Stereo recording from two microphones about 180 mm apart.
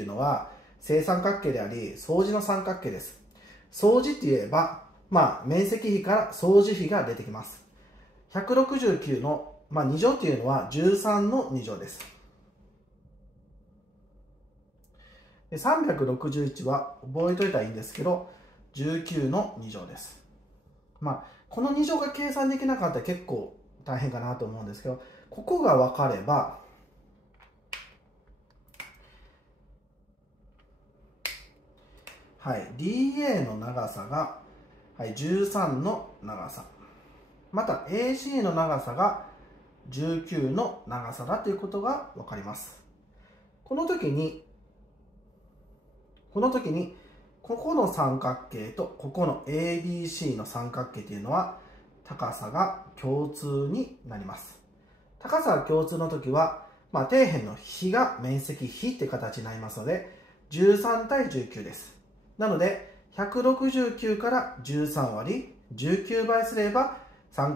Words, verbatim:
というのは正三角形であり、相似の三角形です。相似って言えば、まあ、面積比から相似比が出てきます。ひゃくろくじゅうきゅうの、まあ、に乗っていうのはじゅうさんのに乗です。でさんびゃくろくじゅういちは覚えといたらいいんですけど、じゅうきゅうのに乗です。まあ、このに乗が計算できなかったら結構大変かなと思うんですけど、ここが分かれば、はい、ディーエー の長さが、はい、じゅうさんの長さ。また エーシー の長さがじゅうきゅうの長さだということが分かります。この時に、この時に、ここの三角形とここの エービーシー の三角形というのは高さが共通になります。高さが共通の時は、まあ、底辺の比が面積比って形になりますので、じゅうさん対じゅうきゅうです。なので、ひゃくろくじゅうきゅうからじゅうさん割り、じゅうきゅうばいすれば三角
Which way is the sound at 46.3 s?
20° left (ahead or behind).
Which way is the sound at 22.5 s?
20° left (ahead or behind).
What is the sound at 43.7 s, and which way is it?
Speech, 20° left (ahead or behind).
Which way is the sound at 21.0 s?
20° left (ahead or behind).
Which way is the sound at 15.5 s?
15° left (ahead or behind).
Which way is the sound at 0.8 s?
20° left (ahead or behind).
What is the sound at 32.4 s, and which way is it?
Speech, 15° left (ahead or behind).